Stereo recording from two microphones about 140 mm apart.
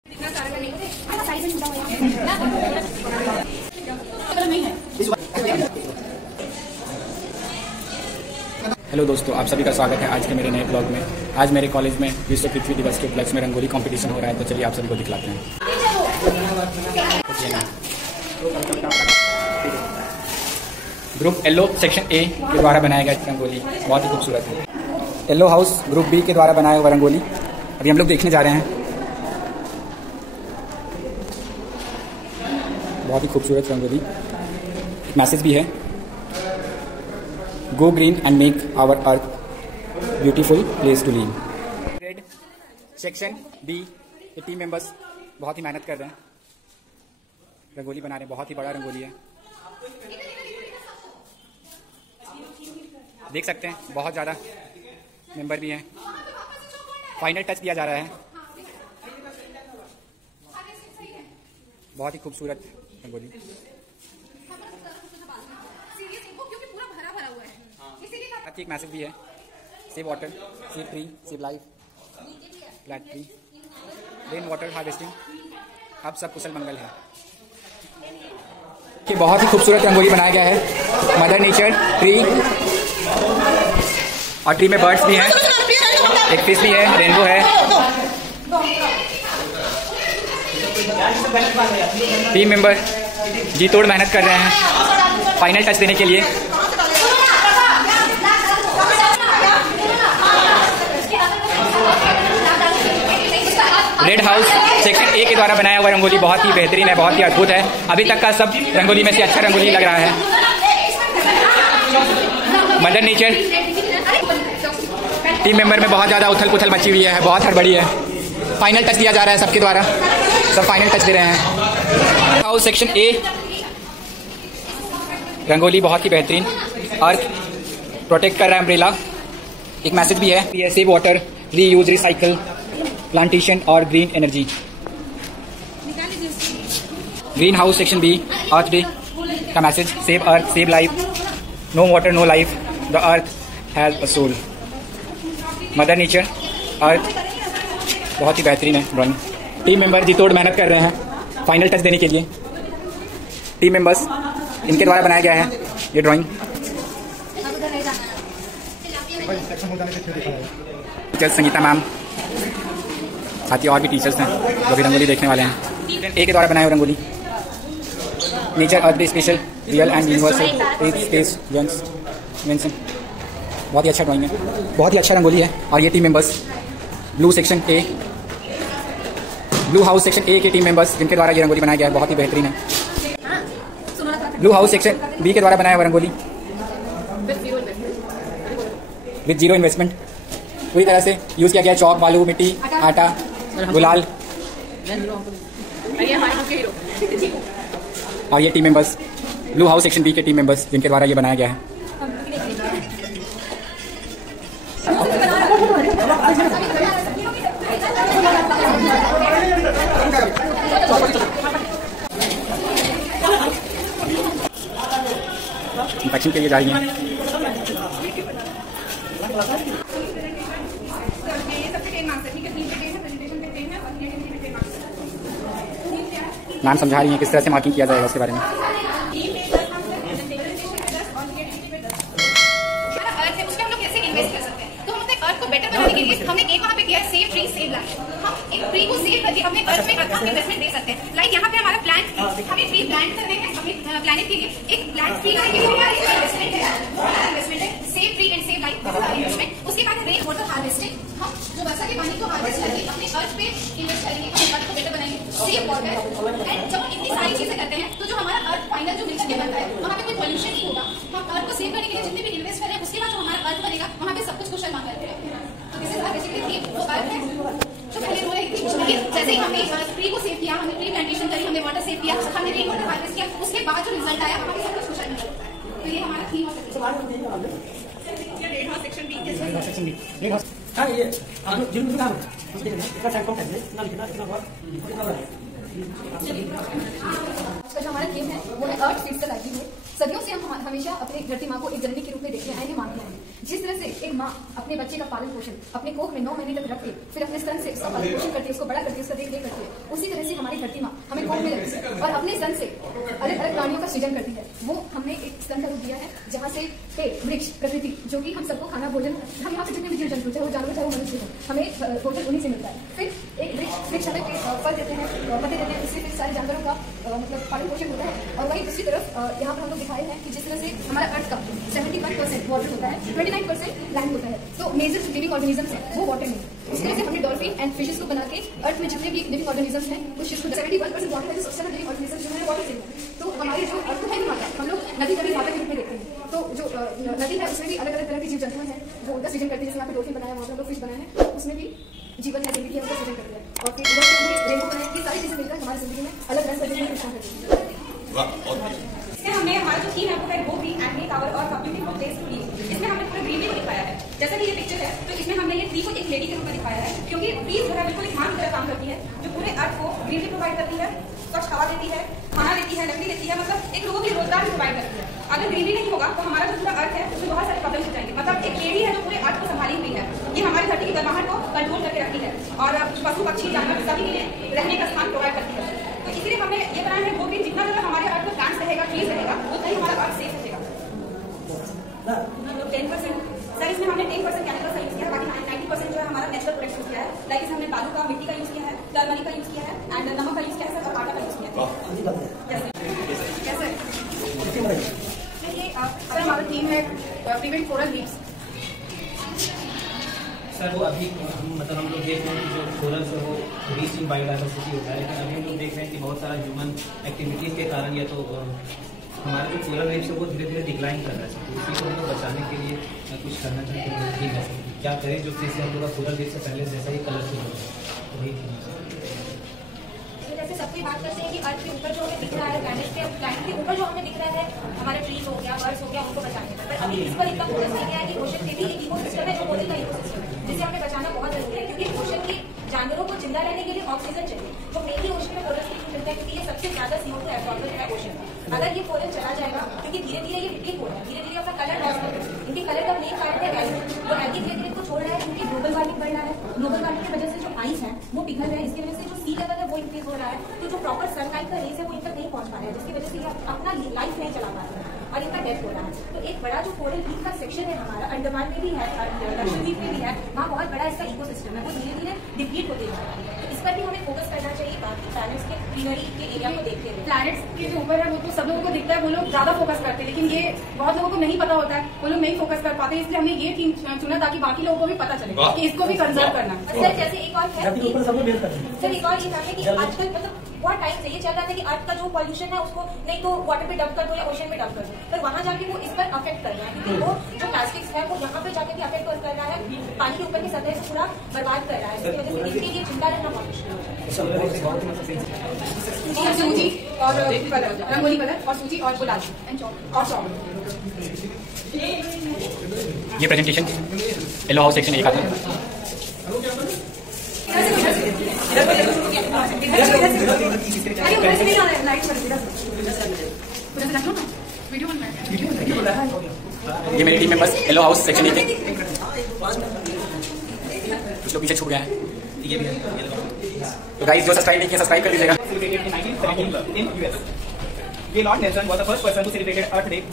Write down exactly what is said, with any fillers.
Hello दोस्तों, आप सभी का स्वागत है आज के मेरे नए ब्लॉग में। आज मेरे कॉलेज में विश्व पृथ्वी दिवस के उपलक्ष्य में रंगोली कंपटीशन हो रहा है, तो चलिए आप सभी को दिखलाते हैं। ग्रुप येलो सेक्शन ए के द्वारा बनाया गया रंगोली बहुत ही खूबसूरत है। येलो हाउस ग्रुप बी के द्वारा बनाया हुआ रंगोली अभी हम लोग देखने जा रहे हैं। बहुत ही खूबसूरत रंगोली, मैसेज भी है, go green and make our earth beautiful place to live. Grade section B के टीम मेंबर्स बहुत ही मेहनत कर रहे हैं, रंगोली बना रहे हैं। बहुत ही बड़ा रंगोली है, देख सकते हैं, बहुत ज़्यादा मेंबर भी हैं। फाइनल टच दिया जा रहा है, बहुत ही खूबसूरत रंगोली। एक मैसेज भी है, save water, save tree, save life, plant tree, rain water harvesting, अब सब कुशल मंगल है। कि बहुत ही खूबसूरत रंगोली बनाया गया है। मदर नेचर, ट्री और ट्री में बर्ड्स भी हैं, एक फिश भी है, रेनबो है। टीम मेंबर जी तोड़ मेहनत कर रहे हैं फाइनल टच देने के लिए। रेड हाउस सेक्शन ए के द्वारा बनाया हुआ रंगोली बहुत ही बेहतरीन है, बहुत ही अद्भुत है। अभी तक का सब रंगोली में से अच्छा रंगोली लग रहा है। मदर नेचर टीम मेंबर में बहुत ज़्यादा उथल पुथल मची हुई है, बहुत हड़बड़ी है। फाइनल टच दिया जा रहा है सबके द्वारा, सब फाइनल टच दे रहे हैं। हाउस सेक्शन ए रंगोली बहुत ही बेहतरीन, अर्थ प्रोटेक्ट कर रहा है, अम्ब्रेला। एक मैसेज भी है, save water, reuse, recycle, plantation और green energy. Green house section B अर्थ डे का message, save earth, save life, no water no life, the earth has a soul. Mother nature, अर्थ, बहुत ही बेहतरीन है ड्राइंग। टीम मेंबर जी तोड़ मेहनत कर रहे हैं फाइनल टच देने के लिए। टीम मेंबर्स इनके द्वारा बनाया गया है ये ड्राइंग। संगीता मैम, साथ ही और भी टीचर्स हैं जो भी रंगोली देखने वाले हैं। ए के द्वारा बनाए हुए rangoli, nature earth day special, real and universal, as space Young's invention. बहुत ही अच्छा ड्राइंग है, बहुत ही अच्छा रंगोली है। और ये team members blue section A, blue house section A के टीम मेंबर्स जिनके द्वारा ये रंगोली बनाया गया है, बहुत ही बेहतरीन है। ब्लू हाउस सेक्शन बी के द्वारा बनाया हुआ रंगोली विद जीरो इन्वेस्टमेंट, पूरी तरह से यूज किया गया चौक, बालू, मिट्टी, आटा, गुलाल। और ये team members blue house section B के टीम मेंबर्स जिनके द्वारा ये बनाया गया है। इन्फेक्शन के लिए जा रही है। मैम समझा रही हैं किस तरह से मार्किंग किया जाएगा उसके बारे में। उसमें हम लोग कैसे इन्वेस्ट कर सकते हैं, तो हम अपने अर्थ को बेटर बनाने के लिए हमने एक वहाँ पे किया सेव ट्री सेव लाइफ। हम एक ट्री को सेव करके अपने अर्थ में इन्वेस्टमेंट दे सकते हैं। लाइक यहाँ पे हमारा प्लांट, हमें ट्री प्लांट कर रहे हैं अपने प्लानिट के लिए। एक प्लांट ट्री करने के लिए हमारा इन्वेस्टमेंट है, इन्वेस्टमेंट है save tree and save life investment. उसके बाद रेन वाटर हार्वेस्टिंग, हम जो वर्षा के पानी को हार्वेस्ट करके अपने अर्थ पे इन्वेस्ट करेंगे, अर्थ को बेटर बनाएंगे, सेव वाटर। एंड जब हम इतनी सारी चीजें करते हैं तो जो हमारा अर्थ फाइनल जो मिलकर बनता है वहाँ पे कोई पॉल्यूशन नहीं होगा। हम अर्थ को सेव करने के लिए जितने भी इन्वेस्ट करें उसके बाद जो हमारा अर्थ बनेगा वहाँ पे सब कुछ कुशल मंगल है। तो दिस इज बेसिकली थीम वो अर्थ है। तो पहले रो रही थी लेकिन जैसे ही हमने ट्री को सेव किया, हमने ट्री प्लांटेशन करी, हमने वाटर सेव किया, हमने रेन वाटर हार्वेस्ट किया, उसके बाद जो रिजल्ट आया वहाँ पे सब कुछ कुशल मंगल होता है। तो ये हमारा थीम है। सेक्शन बी सेक्शन बी हां ये आप जिन काम इसका टाइम कम है ना लिखना इतना बहुत कितना बड़ा है। आज का जो हमारा गेम है वो है अर्थ सीड्स का लाइवलीहुड। सदियों से हम हमेशा अपने धरती माँ को एक जननी के रूप में देखते आए हैं, मानते हैं। जिस तरह से एक माँ अपने बच्चे का पालन पोषण अपने कोख में नौ महीने तक रख के फिर अपने स्तन से उसका पालन पोषण करती है, उसको बड़ा करती है, उसका देख रेख करती है, उसी तरह से हमारी धरती माँ हमें कोख में रखती है और अपने स्तन से अलग अलग प्राणियों का सृजन करती है। वो हमने एक स्तन का रूप दिया है जहाँ से पेड़ वृक्ष प्रकृति जो कि हम सबको खाना भोजन, हम यहाँ पे जितने भी जीव जंतु चाहे वो जानवर चाहे वो मनुष्य हो, हमें भोजन उन्हीं से मिलता है। फिर एक वृक्ष वृक्ष हमें फल देते हैं, पत्ते देते हैं, इससे फिर सारे जानवरों का मतलब पालन पोषण होता है। और वही दूसरी तरफ यहाँ पर हम लोग दिखाए हैं कि जिस तरह से हमारा अर्थ का सेवेंटी वन परसेंट वाटर होता है, ट्वेंटी नाइन परसेंट लैंड होता है, तो मेजर जो लिविंग ऑर्गेनिजम्स है वो वाटर में। इस तरह से हमने डॉल्फिन एंड फिशेस को बना के अर्थ में जितने भी लिविंग ऑर्गेनिजम्स हैं उस चीज को सेवेंटी वन परसेंट वाटर है, सबसे ज्यादा लिविंग ऑर्गेनिजम्स जो है वाटर से। तो हमारी जो अर्थ है माता हम लोग नदी कभी माता के रूप में देखते हैं। तो जो नदी है उसमें भी अलग अलग तरह के जीव जंतु हैं वो उनका सृजन करते हैं। जैसे यहाँ पे डॉल्फिन बनाया, वहाँ पे फिश बनाया है, उसमें भी जीवन है, जिंदगी है, उनका सृजन करते हैं। और फिर इधर से रेनबो बनाया, ये सारी चीजें मिलकर हमारी जिंदगी में अलग रंग करने की कोशिश करती है। इसमें हमने हमारा जो थीम है वो है go green and make our और community for place to leave. इसमें हमने पूरा ग्रीनरी को दिखाया है। जैसा कि ये पिक्चर है तो इसमें हमने ये ट्री को एक लेडी के रूप में दिखाया है, क्योंकि ट्री जो है बिल्कुल एक मां की तरह काम करती है, जो पूरे अर्थ को ग्रीनरी प्रोवाइड करती है, स्वच्छ हवा देती है, खाना देती है, लकड़ी देती है, मतलब एक लोगों के लिए रोजगार भी प्रोवाइड करती है। अगर ग्रीनरी नहीं होगा तो हमारा जो पूरा अर्थ है उसमें बहुत सारे प्रॉब्लम्स हो जाएंगे। मतलब एक लेडी है जो पूरे अर्थ को संभाली हुई है, ये हमारी धरती की गर्माहट को कंट्रोल करके रखती है और पशु पक्षी जानवर सभी के लिए रहने का स्थान प्रोवाइड करती है। तो इसीलिए हमने ये बनाया है वो भी जितना ज्यादा हमारे अर्थ में प्लांट्स रहेगा, ट्रीज रहेगा, उतना ही हमारा अर्थ सेफ रहेगा। टेन परसेंट सर इसमें हमने टेन परसेंट केमिकल का यूज किया है, बाकी नाइन्टी परसेंट जो है हमारा नेचुरल प्रोडक्ट यूज किया है। लाइक इसमें हमने बालू का, मिट्टी का यूज किया है, टर्मरिक का यूज किया है एंड नमक का यूज किया है सर, और आटा का यूज किया है। ये सर हमारा थीम है प्रिवेंट कोरल रीफ्स। सर वो अभी मतलब हम लोग देख रहे हैं कि जो कोरल से वो रीच इन बायोडाइवर्सिटी होता है, लेकिन अभी हम लोग देख रहे हैं कि बहुत सारा ह्यूमन एक्टिविटीज के कारण या तो हमारे जो कोरल रीफ्स है वो धीरे धीरे डिक्लाइन कर रहा है। तो उसी को हम लोग बचाने के लिए कुछ करना चाहते हैं, ठीक है क्या करें जो चीज़ हम लोग का कोरल रीफ से पहले जैसा ही कलरफुल हो, वही थी। जैसे सबकी बात करते हैं कि अर्थ के ऊपर जो हमें दिख रहा है, प्लैनेट के प्लैनेट के ऊपर जो हमें दिख रहा है हमारे ट्रीज हो गया, बर्ड्स हो गया, उनको बचाने का। पर अभी इस पर इतना फोकस नहीं गया है कि ओशन के भी एक इकोसिस्टम है जो ओशन का इकोसिस्टम है, जिसे हमें बचाना बहुत जरूरी है, क्योंकि ओशन की जानवरों को जिंदा रहने के लिए ऑक्सीजन चाहिए। तो मेनली ओशन में कोरल रीफ मिलता है क्योंकि ये सबसे ज्यादा सी ओ टू एब्जॉर्बर है ओशन। अगर ये कोरल चला जाएगा, क्योंकि धीरे धीरे ये डिप्लीट हो रहा है, धीरे धीरे अपना कलर लॉस कर रहा है। इनके कलर का मेन कारण है एल्गी। तो एल्गी धीरे धीरे को छोड़ रहा है क्योंकि ग्लोबल वार्मिंग बढ़ रहा है। ग्लोबल वार्मिंग की वजह से जो आइस है वो पिघल रहा है, इसकी वजह से जो सी लेवल है वो इंक्रीज हो रहा है। तो जो प्रॉपर सनलाइट का रेस है वो इन तक नहीं पहुंच पा रहा है, जिसकी वजह से ये अपना लाइफ नहीं चला पा रहा है और इनका डेथ हो रहा है। तो एक बड़ा जो कोरल रीफ का सेक्शन है हमारा अंडमान में भी है, लक्षद्वीप में भी है, वहाँ बहुत बड़ा इसका इकोसिस्टम है, वो धीरे धीरे डिप्लीट होते जा रहा है। तो इस पर भी हमें फोकस करना चाहिए बाकी प्लैनेट्स के ग्रीनरी के एरिया को देखते हुए। प्लैनेट्स के जो ऊपर है वो तो सब लोगों को दिखता है, वो लोग ज्यादा फोकस करते हैं, लेकिन ये बहुत लोगों को नहीं पता होता है, वो लोग नहीं फोकस कर पाते। इसलिए हमने ये थीम चुना ताकि बाकी लोगों को भी पता चले कि इसको भी कंजर्व करना। सर जैसे एक और है सर, एक और ये है कि आजकल मतलब बहुत टाइम से ये चल रहा था कि अर्थ का जो पॉल्यूशन है उसको नहीं तो वाटर पे डंप कर दो या ओशन में डंप कर दो, पर वहां जाके वो इस पर अफेक्ट कर रहा है, क्योंकि वो जो प्लास्टिक्स है वो यहाँ पे जाके भी अफेक्ट कर रहा है, पानी के ऊपर की सतह से पूरा बर्बाद कर रहा है, इसकी वजह से इसके लिए चिंता रहना बहुत मुश्किल है। सूजी और रंगोली कलर और सूजी और गुलाल और चॉक। ये प्रेजेंटेशन येलो हाउस सेक्शन एक आता है। ये मेरी टीम में बस येलो हाउस सेक्शन एक है, कुछ लोग पीछे छूट गया है। तो गाइस जो सब्सक्राइब नहीं किया सब्सक्राइब कर दीजिएगा। Celebrated in nineteen seventeen in U S. Gaylord Nelson was the first person who celebrated Earth Day.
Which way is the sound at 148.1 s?
10° right (ahead or behind).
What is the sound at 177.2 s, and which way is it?
A man's voice, 20° right (ahead or behind).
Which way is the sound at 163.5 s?
20° right (ahead or behind).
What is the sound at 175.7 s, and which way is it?
A man's voice, 25° right (ahead or behind).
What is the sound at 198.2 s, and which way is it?
A man's voice, 30° right (ahead or behind).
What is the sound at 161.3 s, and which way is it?
A man's voice, 15° right (ahead or behind).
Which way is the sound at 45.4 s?
10° right (ahead or behind).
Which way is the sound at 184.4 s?
10° right (ahead or behind).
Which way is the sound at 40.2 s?
50° right (ahead or behind).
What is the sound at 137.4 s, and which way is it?
A man's voice, 5° right (ahead or behind).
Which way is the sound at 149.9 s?
50° right (ahead or behind).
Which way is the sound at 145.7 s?
10° right (ahead or behind).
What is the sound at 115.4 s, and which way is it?
A man's voice, 15° right (ahead or behind).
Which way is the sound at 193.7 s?
20° right (ahead or behind).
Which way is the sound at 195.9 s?
65° right (ahead or behind).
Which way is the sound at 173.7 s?
30° right (ahead or behind).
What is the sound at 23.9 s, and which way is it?
Speech, 10° right (ahead or behind).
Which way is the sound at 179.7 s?
25° right (ahead or behind).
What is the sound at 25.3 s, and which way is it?
A man's voice, 20° right (ahead or behind).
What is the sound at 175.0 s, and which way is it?
Speech, 35° right (ahead or behind).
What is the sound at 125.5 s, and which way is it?
A man's voice, 10° right (ahead or behind).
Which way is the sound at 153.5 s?
20° right (ahead or behind).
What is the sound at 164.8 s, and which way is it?
A man's voice, 10° right (ahead or behind).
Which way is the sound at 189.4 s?
30° right (ahead or behind).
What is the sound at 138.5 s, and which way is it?
Speech, 10° right (ahead or behind).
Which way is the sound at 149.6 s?
35° right (ahead or behind).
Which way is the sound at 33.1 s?
25° right (ahead or behind).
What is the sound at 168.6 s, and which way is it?
A man's voice, 20° right (ahead or behind).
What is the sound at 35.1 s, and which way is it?
Speech, 50° right (ahead or behind).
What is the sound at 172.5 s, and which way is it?
A man's voice, 20° right (ahead or behind).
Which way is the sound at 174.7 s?
50° right (ahead or behind).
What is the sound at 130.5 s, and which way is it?
Speech, 55° right (ahead or behind).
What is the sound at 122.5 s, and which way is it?
Speech, centre (ahead or behind).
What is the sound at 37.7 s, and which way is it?
A man's voice, 30° right (ahead or behind).